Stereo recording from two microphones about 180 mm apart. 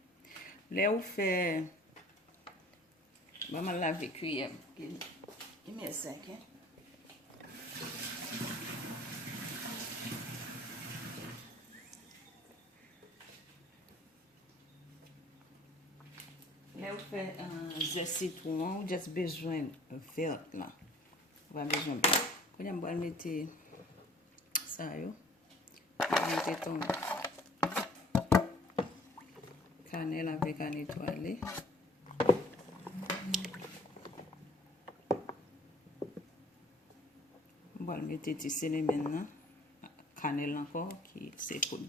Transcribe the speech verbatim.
Là ou fait maman laver cuillère. Il met cinq hein. Là, on fait un zeste citron, juste besoin de faire là. On va besoin de. Quand on va mettre ça, on va mettre ton cannelle avec un étoilé. On va mettre tissé maintenant. Cannelle encore, qui c'est pour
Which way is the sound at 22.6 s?
50° left (ahead or behind).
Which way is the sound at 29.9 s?
50° left (ahead or behind).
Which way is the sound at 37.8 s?
50° left (ahead or behind).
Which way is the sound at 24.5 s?
50° left (ahead or behind).